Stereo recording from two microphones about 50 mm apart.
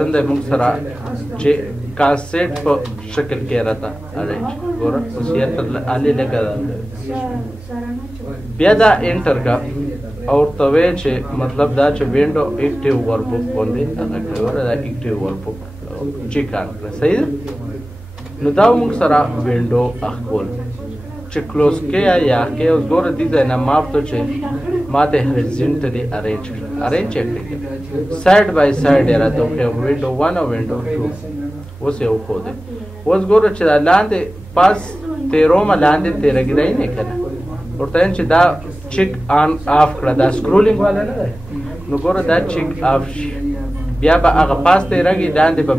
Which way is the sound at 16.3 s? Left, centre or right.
Centre.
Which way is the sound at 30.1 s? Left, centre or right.
Centre.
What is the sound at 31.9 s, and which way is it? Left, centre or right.
A man's voice, left.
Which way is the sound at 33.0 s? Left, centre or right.
Centre.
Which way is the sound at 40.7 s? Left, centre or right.
Centre.